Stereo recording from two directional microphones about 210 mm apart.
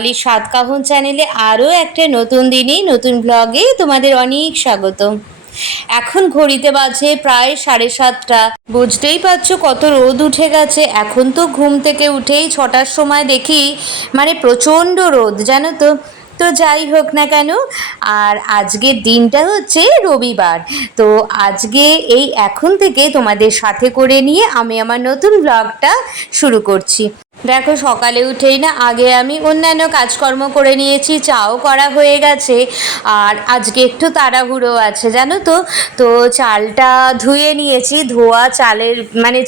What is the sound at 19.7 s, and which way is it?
A woman's voice, 25° right (ahead or behind).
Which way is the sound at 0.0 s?
30° right (ahead or behind).